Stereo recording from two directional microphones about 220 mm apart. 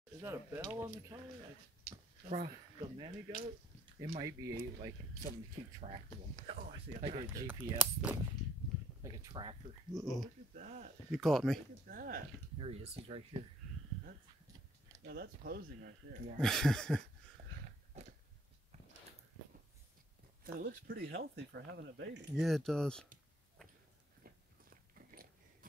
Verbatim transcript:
Is that a bell on the collar? Like, the nanny goat? It might be a, like something to keep track of them. Oh, I see. A like tractor. A G P S thing. Like a tractor. Uh-oh. Look at that. You caught me. Look at that. There he is. He's right here. That's, no, that's posing right there. Yeah. And it looks pretty healthy for having a baby. Yeah, it does.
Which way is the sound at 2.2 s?
35° right (ahead or behind).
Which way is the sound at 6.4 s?
25° right (ahead or behind).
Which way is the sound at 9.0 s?
20° right (ahead or behind).